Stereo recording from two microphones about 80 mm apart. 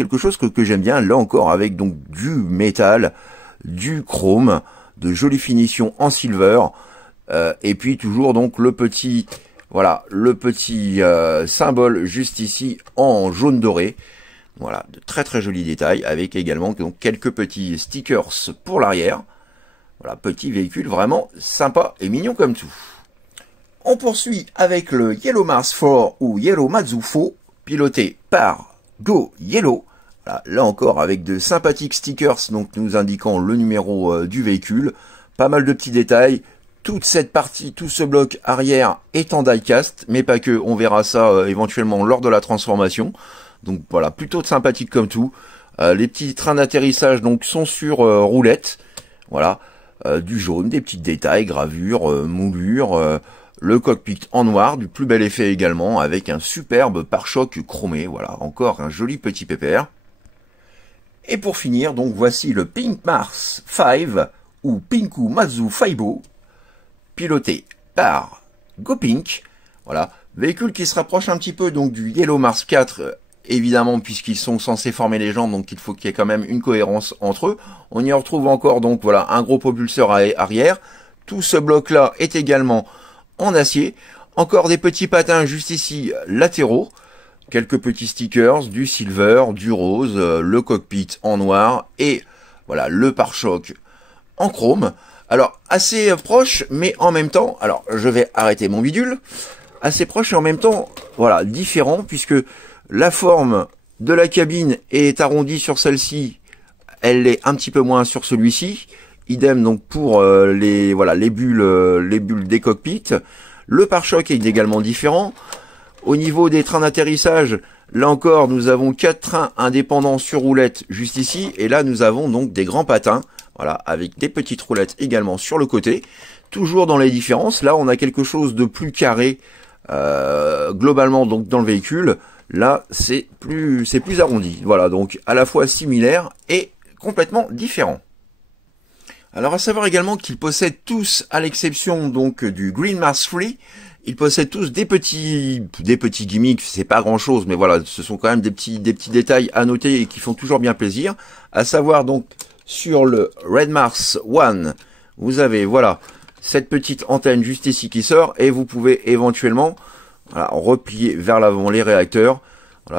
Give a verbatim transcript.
quelque chose que, que j'aime bien, là encore, avec donc du métal, du chrome, de jolies finitions en silver, euh, et puis toujours donc le petit, voilà, le petit euh, symbole juste ici en jaune doré. Voilà, de très très jolis détails, avec également donc quelques petits stickers pour l'arrière. Voilà, petit véhicule vraiment sympa et mignon comme tout. On poursuit avec le Yellow Mars quatre ou Yellow Mazufo, piloté par Go Yellow. Voilà, là encore avec de sympathiques stickers donc nous indiquant le numéro euh, du véhicule. Pas mal de petits détails. Toute cette partie, tout ce bloc arrière est en die-cast, mais pas que. On verra ça euh, éventuellement lors de la transformation. Donc voilà, plutôt sympathique comme tout. Euh, les petits trains d'atterrissage donc sont sur euh, roulette. Voilà, euh, du jaune, des petits détails, gravures, euh, moulures. Euh, le cockpit en noir, du plus bel effet également, avec un superbe pare-choc chromé. Voilà, encore un joli petit pépère. Et pour finir, donc voici le Pink Mars cinq ou Pinku Mazu Faibo, piloté par GoPink. Voilà, véhicule qui se rapproche un petit peu donc du Yellow Mars quatre. Évidemment, puisqu'ils sont censés former les jambes, donc il faut qu'il y ait quand même une cohérence entre eux. On y retrouve encore donc voilà un gros propulseur arrière. Tout ce bloc-là est également en acier. Encore des petits patins juste ici latéraux. Quelques petits stickers, du silver, du rose, le cockpit en noir et voilà le pare-choc en chrome. Alors assez proche, mais en même temps, alors je vais arrêter mon bidule. Assez proche et en même temps, voilà, différent puisque la forme de la cabine est arrondie sur celle-ci, elle l'est un petit peu moins sur celui-ci. Idem donc pour euh, les voilà les bulles euh, les bulles des cockpits. Le pare-choc est également différent. Au niveau des trains d'atterrissage, là encore nous avons quatre trains indépendants sur roulette juste ici, et là nous avons donc des grands patins, voilà, avec des petites roulettes également sur le côté. Toujours dans les différences, là on a quelque chose de plus carré euh, globalement donc dans le véhicule. Là, c'est plus, c'est plus arrondi. Voilà, donc à la fois similaire et complètement différent. Alors, à savoir également qu'ils possèdent tous, à l'exception donc du Green Mars trois, ils possèdent tous des petits, des petits gimmicks. C'est pas grand chose, mais voilà, ce sont quand même des petits, des petits détails à noter et qui font toujours bien plaisir. À savoir donc sur le Red Mars un, vous avez voilà cette petite antenne juste ici qui sort et vous pouvez éventuellement voilà, replier vers l'avant les réacteurs. Voilà,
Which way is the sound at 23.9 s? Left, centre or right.
Right.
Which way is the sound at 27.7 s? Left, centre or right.
Centre.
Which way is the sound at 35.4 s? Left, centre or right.
Right.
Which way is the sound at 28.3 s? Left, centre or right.
Right.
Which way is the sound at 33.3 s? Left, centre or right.
Right.